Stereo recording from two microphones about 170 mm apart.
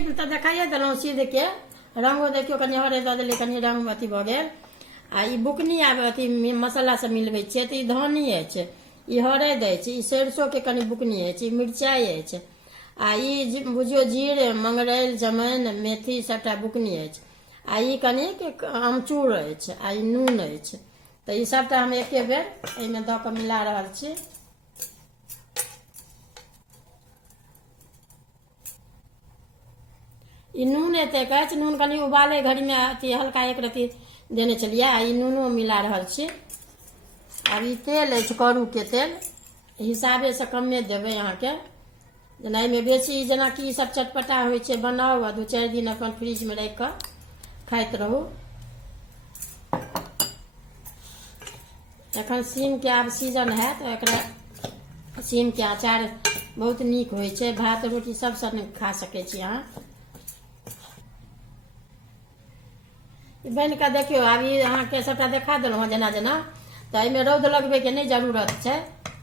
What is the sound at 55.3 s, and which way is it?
A woman's voice, 30° right (ahead or behind).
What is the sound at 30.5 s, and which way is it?
A woman's voice, 35° right (ahead or behind).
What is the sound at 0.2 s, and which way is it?
A woman's voice, 40° right (ahead or behind).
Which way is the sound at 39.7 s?
35° right (ahead or behind).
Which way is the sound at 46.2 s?
30° right (ahead or behind).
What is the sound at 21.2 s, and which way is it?
Speech, 30° right (ahead or behind).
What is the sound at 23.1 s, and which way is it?
A woman's voice, 30° right (ahead or behind).